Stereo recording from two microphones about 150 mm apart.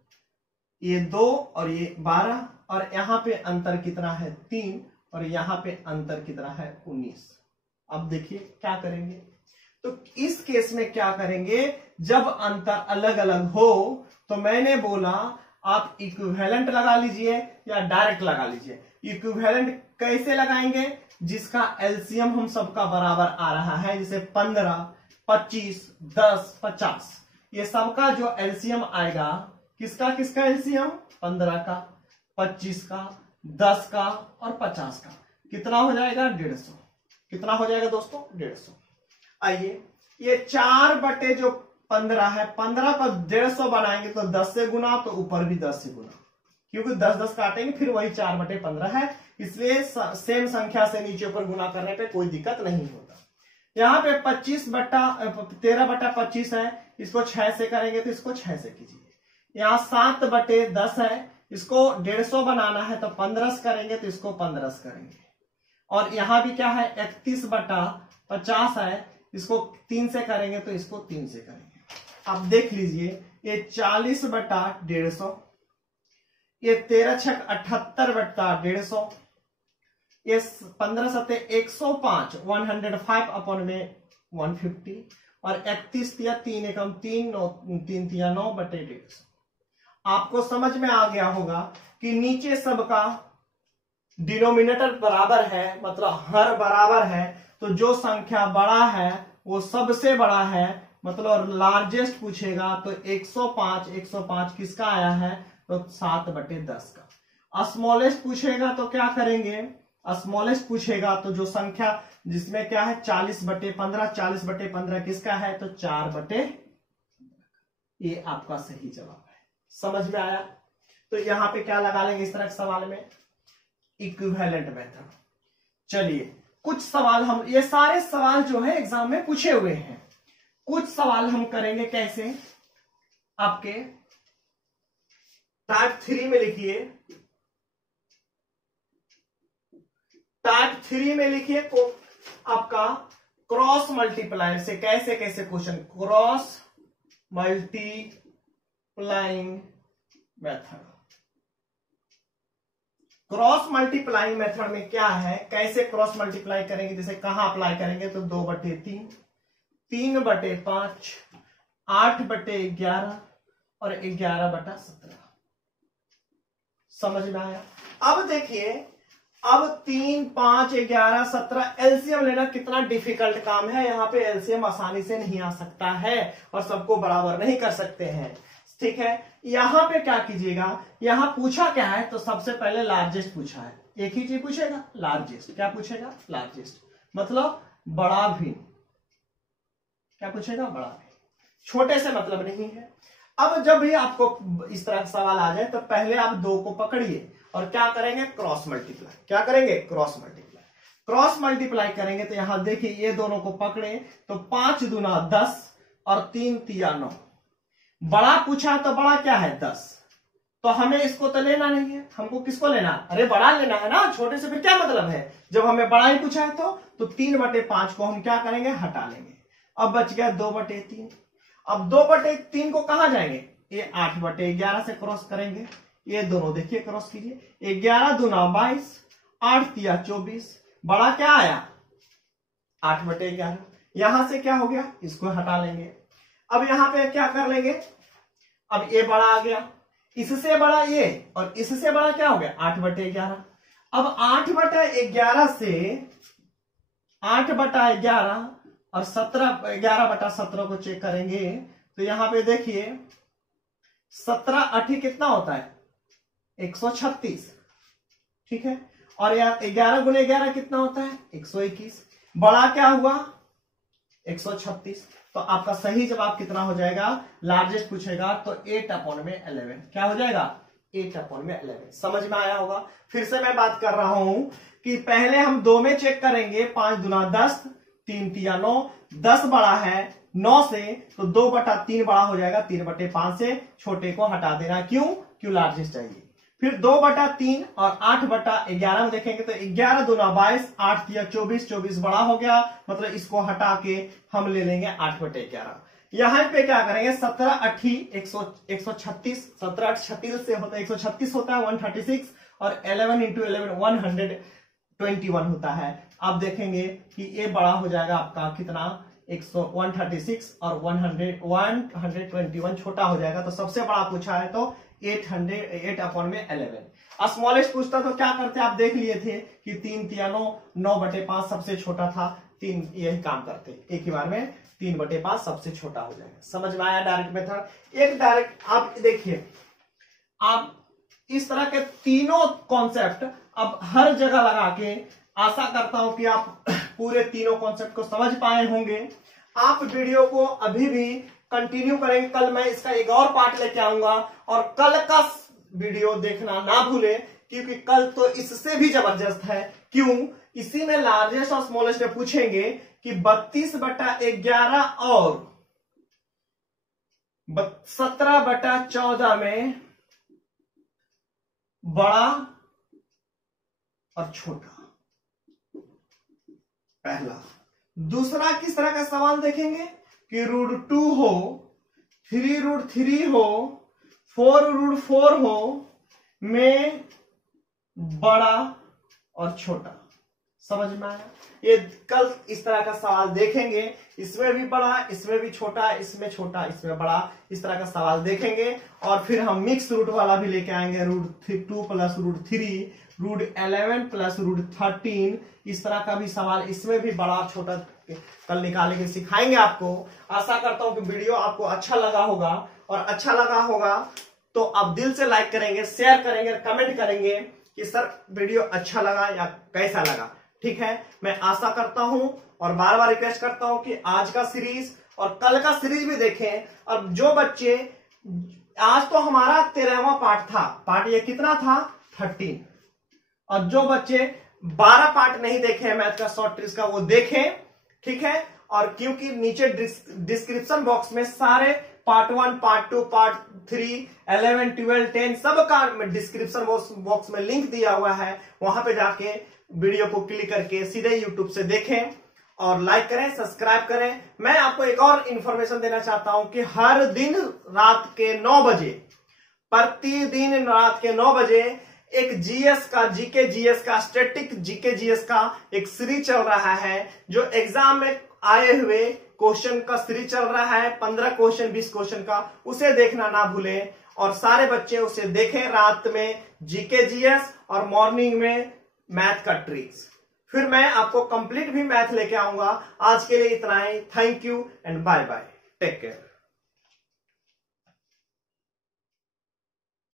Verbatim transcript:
ये दो और ये बारह, और यहाँ पे अंतर कितना है तीन, और यहाँ पे अंतर कितना है उन्नीस। अब देखिए क्या करेंगे, तो इस केस में क्या करेंगे, जब अंतर अलग अलग हो तो मैंने बोला आप इक्विवेलेंट लगा लीजिए या डायरेक्ट लगा लीजिए। इक्विवेलेंट कैसे लगाएंगे, जिसका एलसीएम हम सबका बराबर आ रहा है, जैसे पंद्रह, पच्चीस, दस, पचास, ये सबका जो एलसीएम आएगा, किसका किसका एलसीएम, पंद्रह का, पच्चीस का, दस का और पचास का, कितना हो जाएगा डेढ़ सौ। कितना हो जाएगा दोस्तों, डेढ़ सौ। आइए ये चार बटे जो पंद्रह है, पंद्रह का डेढ़ सौ बनाएंगे तो दस से गुना, तो ऊपर भी दस से गुना, क्योंकि दस दस काटेंगे फिर वही चार बटे पंद्रह है, इसलिए सेम संख्या से नीचे ऊपर गुना करने पे कोई दिक्कत नहीं होता। यहाँ पे पच्चीस बट्टा तेरह बट्टा पच्चीस है, इसको छह से करेंगे तो इसको छह से कीजिए। यहाँ सात बटे दस है, इसको डेढ़ सौ बनाना है तो पंद्रह करेंगे तो इसको पंद्रह करेंगे। और यहाँ भी क्या है, इकतीस बटा पचास है, इसको तीन से करेंगे तो इसको तीन से करेंगे। अब देख लीजिए ये चालीस बटा डेढ़ सौ, ये तेरह छक अठहत्तर बटा डेढ़ सौ, ये पंद्रह सत्ते एक सौ पांच, वन हंड्रेड फाइव अपॉन में वन फिफ्टी, और इकतीस तिया तीन एकम तीन, नौ तीन तिया नौ बटे डेढ़ सौ। आपको समझ में आ गया होगा कि नीचे सबका डिनोमिनेटर बराबर है, मतलब हर बराबर है, तो जो संख्या बड़ा है वो सबसे बड़ा है, मतलब लार्जेस्ट पूछेगा तो एक सौ पांच, एक सौ पांच किसका आया है, तो सात बटे दस का। स्मॉलेस्ट पूछेगा तो क्या करेंगे, स्मॉलेस्ट पूछेगा तो जो संख्या जिसमें क्या है चालीस बटे पंद्रह, चालीस बटे पंद्रह किसका है, तो चार बटे, ये आपका सही जवाब है। समझ में आया। तो यहां पे क्या लगा लेंगे इस तरह के सवाल में, इक्विवेलेंट मेथड। चलिए कुछ सवाल हम, ये सारे सवाल जो है एग्जाम में पूछे हुए हैं, कुछ सवाल हम करेंगे कैसे, आपके टाइप थ्री में लिखिए, टाइप थ्री में लिखिए को आपका क्रॉस मल्टीप्लायर से कैसे कैसे question, cross multiplying method. Cross multiplying method में क्या है, कैसे क्रॉस मल्टीप्लाई करेंगे, जैसे कहां अप्लाई करेंगे, तो दो बटे तीन, तीन बटे पांच, आठ बटे ग्यारह और ग्यारह बटा सत्रह। समझ में आया। अब देखिए, अब तीन, पांच, ग्यारह, सत्रह एलसीएम लेना कितना डिफिकल्ट काम है। यहाँ पे एलसीएम आसानी से नहीं आ सकता है और सबको बराबर नहीं कर सकते हैं, ठीक है। यहाँ पे क्या कीजिएगा, यहाँ पूछा क्या है, तो सबसे पहले लार्जेस्ट पूछा है, एक ही चीज पूछेगा लार्जेस्ट। क्या पूछेगा, लार्जेस्ट, मतलब बड़ा भिन्न। क्या पूछेगा, बड़ा भिन्न, छोटे से मतलब नहीं है। अब जब भी आपको इस तरह का सवाल आ जाए तो पहले आप दो को पकड़िए और क्या करेंगे, क्रॉस मल्टीप्लाई। क्या करेंगे, क्रॉस मल्टीप्लाई। क्रॉस मल्टीप्लाई करेंगे तो यहां देखिए ये दोनों को पकड़े तो पांच दूना दस और तीन तिया नौ। बड़ा पूछा तो बड़ा क्या है, दस, तो हमें इसको तो लेना नहीं है, हमको किसको लेना, अरे बड़ा लेना है ना, छोटे से फिर क्या मतलब है। जब हमें बड़ा ही पूछा है तो, तो तीन बटे पांच को हम क्या करेंगे, हटा लेंगे। अब बच गया दो बटे तीन। अब दो बटे तीन को कहां जाएंगे, ये आठ बटे ग्यारह से क्रॉस करेंगे, ये दोनों देखिए क्रॉस कीजिए, ग्यारह दूना बाईस, आठ तिया चौबीस, बड़ा क्या आया आठ बटे ग्यारह। यहां से क्या हो गया, इसको हटा लेंगे। अब यहां पे क्या कर लेंगे, अब ये बड़ा आ गया, इससे बड़ा ये और इससे बड़ा क्या हो गया, आठ बटे ग्यारह। अब आठ बटे ग्यारह से आठ बटा ग्यारह और सत्रह, ग्यारह बटा सत्रह को चेक करेंगे तो यहां पे देखिए सत्रह अठी कितना होता है एक सौ छत्तीस, ठीक है। और यहाँ ग्यारह गुने ग्यारह कितना होता है एक सौ इक्कीस। बड़ा क्या हुआ एक सौ छत्तीस। तो आपका सही जवाब कितना हो जाएगा, लार्जेस्ट पूछेगा तो एट अपॉन में इलेवन। क्या हो जाएगा एट अपॉन में इलेवन। समझ में आया होगा। फिर से मैं बात कर रहा हूं कि पहले हम दो में चेक करेंगे, पांच दुना दस, तीन तिया नौ, दस बड़ा है नौ से तो दो बटा तीन बड़ा हो जाएगा, तीन बटे पांच से छोटे को हटा देना। क्यों क्यों लार्जेस्ट चाहिए। फिर दो बटा तीन और आठ बटा ग्यारह में देखेंगे तो ग्यारह दूना बाईस, आठ तिया चौबीस, चौबीस बड़ा हो गया, मतलब इसको हटा के हम ले लेंगे आठ बटे ग्यारह। यहां पे क्या करेंगे सत्रह अठी एक सौ एक सौ छत्तीस, सत्रह अठ छत्तीस से होता है एक सौ छत्तीस होता है वन थर्टी सिक्स और eleven into eleven one hundred twenty one होता है। आप देखेंगे कि ये बड़ा हो जाएगा आपका कितना एक सौ वन थर्टी सिक्स और one hundred one hundred twenty one छोटा हो जाएगा। तो सबसे बड़ा पूछा है तो एट हंड्रेड एट अपॉन में इलेवन। स्मॉलेस्ट पूछता तो क्या करते आप देख लिए थे कि तीन तिया नौ, नौ बटे पांच सबसे छोटा था, तीन यही काम करते एक ही बार में तीन बटे पांच सबसे छोटा हो जाएगा। समझ में आया डायरेक्ट मेथड। एक डायरेक्ट आप देखिए, आप इस तरह के तीनों कॉन्सेप्ट अब हर जगह लगा के आशा करता हूं कि आप पूरे तीनों कॉन्सेप्ट को समझ पाए होंगे। आप वीडियो को अभी भी कंटिन्यू करेंगे, कल मैं इसका एक और पार्ट लेके आऊंगा और कल का वीडियो देखना ना भूले क्योंकि कल तो इससे भी जबरदस्त है। क्यों, इसी में लार्जेस्ट और स्मॉलेस्ट पूछेंगे कि बत्तीस बटा ग्यारह और सत्रह बटा चौदह में बड़ा और छोटा, पहला। दूसरा किस तरह का सवाल देखेंगे कि रूट टू हो, थ्री रूट थ्री हो, फोर रूट फोर हो में बड़ा और छोटा। समझ में आया। ये कल इस तरह का सवाल देखेंगे, इसमें भी बड़ा, इसमें भी छोटा, इसमें छोटा, इसमें बड़ा, इस तरह का सवाल देखेंगे। और फिर हम मिक्स रूट वाला भी लेके आएंगे, root two plus root three, root eleven plus root thirteen, इस तरह का भी सवाल, इसमें भी बड़ा और छोटा कल निकाले के सिखाएंगे आपको। आशा करता हूं कि वीडियो आपको अच्छा लगा होगा और अच्छा लगा होगा तो आप दिल से लाइक करेंगे, शेयर करेंगे, कमेंट करेंगे कि सर वीडियो अच्छा लगा या कैसा लगा। ठीक है, मैं आशा करता हूं और बार बार रिक्वेस्ट करता हूं कि आज का सीरीज और कल का सीरीज भी देखें। और जो बच्चे, आज तो हमारा तेरहवां पार्ट था, पार्ट ये कितना था थर्टीन, और जो बच्चे बारह पार्ट नहीं देखे हैं मैथ का शॉर्ट ट्रिक्स का वो देखें। ठीक है, और क्योंकि नीचे डिस्क्रिप्शन बॉक्स में सारे part one, part two, part three, eleven, twelve, ten सब का डिस्क्रिप्शन बॉक्स में लिंक दिया हुआ है, वहां पे जाके वीडियो को क्लिक करके सीधे यूट्यूब से देखें और लाइक करें, सब्सक्राइब करें। मैं आपको एक और इंफॉर्मेशन देना चाहता हूं कि हर दिन रात के नौ बजे, प्रतिदिन रात के नौ बजे एक जीएस का, जीके जीएस का, स्टैटिक जीके जीएस का एक सीरीज चल रहा है, जो एग्जाम में आए हुए क्वेश्चन का सीरीज चल रहा है, पंद्रह क्वेश्चन, बीस क्वेश्चन का, उसे देखना ना भूलें और सारे बच्चे उसे देखें। रात में जीके जीएस और मॉर्निंग में मैथ का ट्रिक्स। फिर मैं आपको कंप्लीट भी मैथ लेके आऊंगा। आज के लिए इतना ही। Thank you and bye bye, take care.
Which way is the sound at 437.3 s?
20° right (ahead or behind).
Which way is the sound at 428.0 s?
15° right (ahead or behind).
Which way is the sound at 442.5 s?
15° right (ahead or behind).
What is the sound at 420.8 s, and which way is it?
Speech, 15° right (ahead or behind).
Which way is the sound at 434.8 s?
15° right (ahead or behind).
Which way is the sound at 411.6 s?
10° right (ahead or behind).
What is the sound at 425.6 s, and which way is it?
Speech, 15° right (ahead or behind).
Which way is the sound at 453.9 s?
Centre (ahead or behind).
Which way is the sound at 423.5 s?
5° right (ahead or behind).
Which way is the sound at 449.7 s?
10° right (ahead or behind).